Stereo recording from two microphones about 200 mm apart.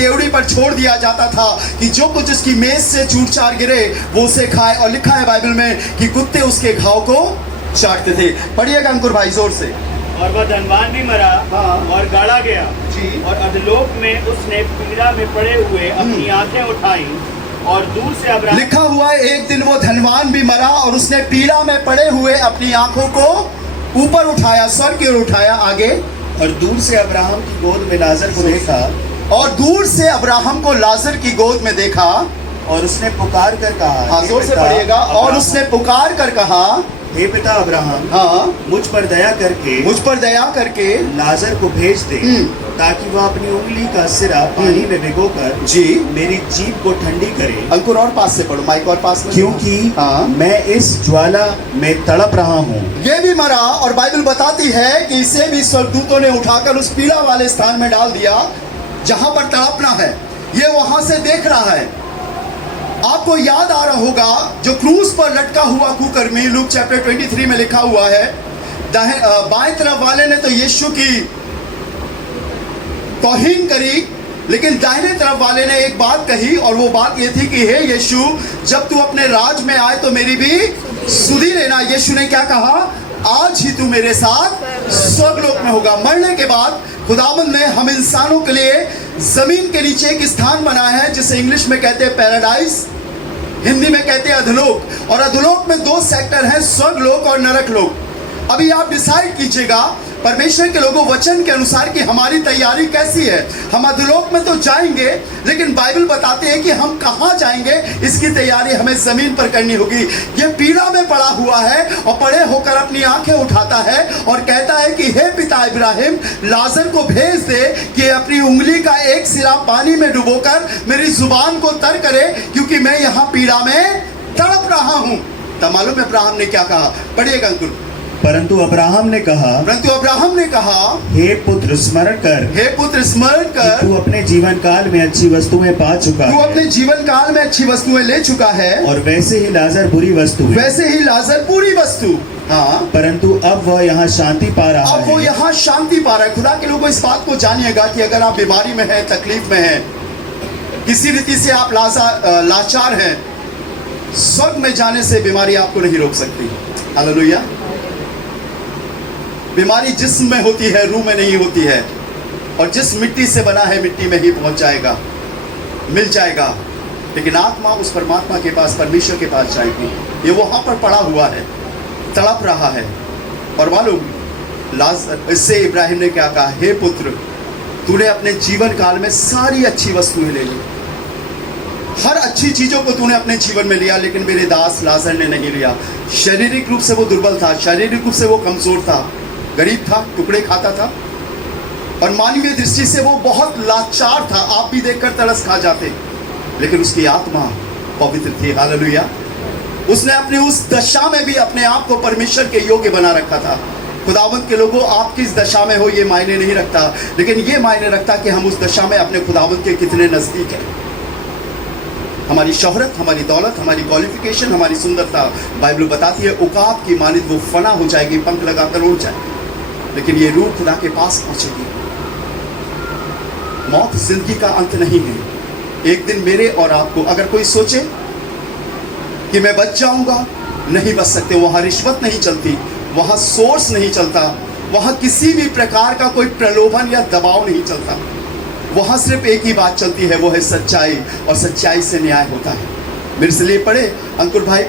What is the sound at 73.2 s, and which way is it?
Speech, 45° left (ahead or behind).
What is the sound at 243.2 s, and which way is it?
A man's voice, 45° left (ahead or behind).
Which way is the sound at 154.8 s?
50° left (ahead or behind).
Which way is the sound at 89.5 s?
45° left (ahead or behind).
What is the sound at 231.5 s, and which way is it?
A man's voice, 45° left (ahead or behind).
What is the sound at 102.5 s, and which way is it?
A man's voice, 45° left (ahead or behind).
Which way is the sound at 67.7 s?
45° left (ahead or behind).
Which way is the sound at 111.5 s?
45° left (ahead or behind).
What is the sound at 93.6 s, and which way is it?
A man's voice, 45° left (ahead or behind).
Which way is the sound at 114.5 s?
45° left (ahead or behind).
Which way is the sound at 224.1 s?
50° left (ahead or behind).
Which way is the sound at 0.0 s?
45° left (ahead or behind).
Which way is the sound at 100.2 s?
45° left (ahead or behind).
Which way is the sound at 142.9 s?
45° left (ahead or behind).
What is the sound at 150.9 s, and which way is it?
A man's voice, 45° left (ahead or behind).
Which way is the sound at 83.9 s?
45° left (ahead or behind).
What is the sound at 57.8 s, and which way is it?
Speech, 50° left (ahead or behind).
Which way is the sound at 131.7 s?
45° left (ahead or behind).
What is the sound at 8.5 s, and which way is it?
A man's voice, 25° left (ahead or behind).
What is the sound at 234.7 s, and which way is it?
A man's voice, 45° left (ahead or behind).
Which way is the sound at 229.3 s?
45° left (ahead or behind).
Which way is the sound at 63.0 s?
45° left (ahead or behind).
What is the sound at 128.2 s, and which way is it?
A man's voice, 45° left (ahead or behind).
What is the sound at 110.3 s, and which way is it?
A man's voice, 45° left (ahead or behind).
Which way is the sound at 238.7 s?
45° left (ahead or behind).